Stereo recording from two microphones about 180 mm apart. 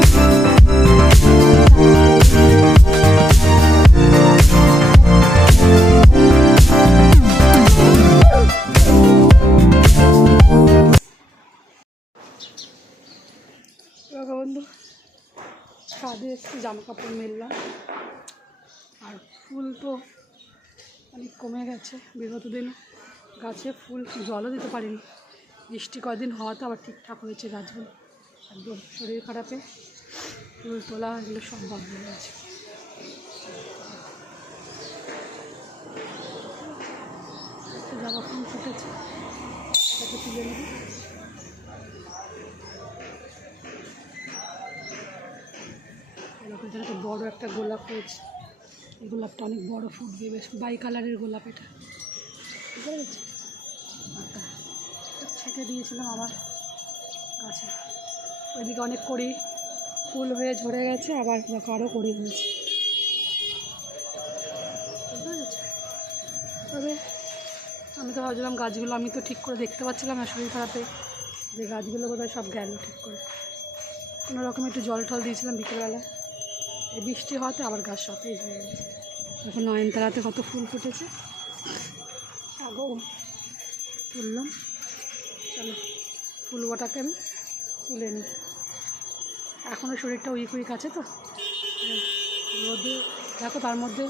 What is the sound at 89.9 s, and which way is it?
Speech, 5° left (ahead or behind).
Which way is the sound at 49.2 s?
35° right (ahead or behind).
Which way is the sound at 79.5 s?
55° right (ahead or behind).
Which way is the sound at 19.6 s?
5° left (ahead or behind).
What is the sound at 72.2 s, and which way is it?
Speech, 5° left (ahead or behind).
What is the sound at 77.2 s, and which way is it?
Speech, centre (ahead or behind).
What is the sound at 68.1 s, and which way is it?
Speech, 10° left (ahead or behind).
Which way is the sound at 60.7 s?
30° right (ahead or behind).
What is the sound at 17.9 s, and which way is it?
Fireworks, 55° right (ahead or behind).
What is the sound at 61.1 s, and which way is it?
Speech, 55° right (ahead or behind).